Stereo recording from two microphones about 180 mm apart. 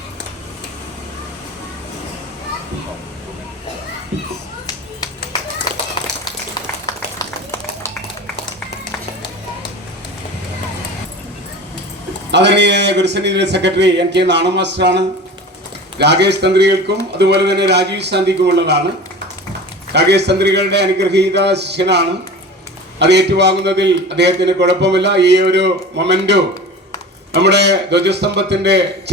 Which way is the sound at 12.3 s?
75° right (ahead or behind).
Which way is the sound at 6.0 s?
25° left (ahead or behind).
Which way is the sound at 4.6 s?
20° left (ahead or behind).